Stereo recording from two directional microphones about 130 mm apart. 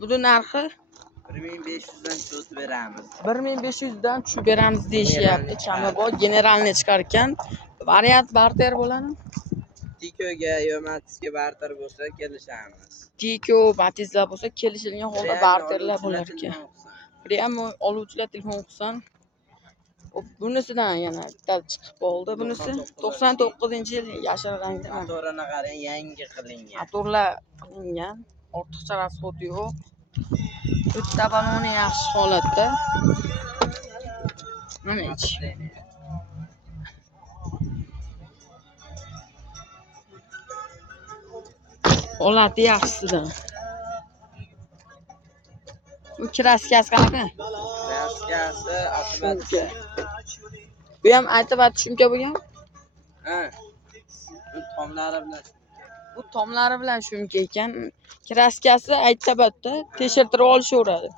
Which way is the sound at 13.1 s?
90° left.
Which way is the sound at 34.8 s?
70° left (ahead or behind).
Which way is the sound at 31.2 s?
10° left (ahead or behind).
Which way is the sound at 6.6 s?
90° left.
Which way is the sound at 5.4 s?
30° left (ahead or behind).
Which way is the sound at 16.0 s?
85° left.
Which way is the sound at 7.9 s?
70° left (ahead or behind).